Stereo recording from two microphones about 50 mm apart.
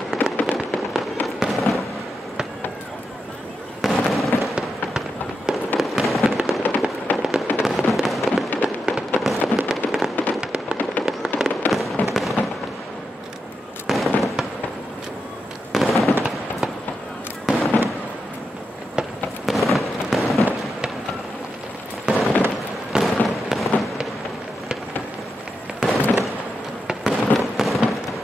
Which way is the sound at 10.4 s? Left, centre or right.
Centre.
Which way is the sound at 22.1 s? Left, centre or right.
Centre.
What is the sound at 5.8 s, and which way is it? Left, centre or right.
Fireworks, centre.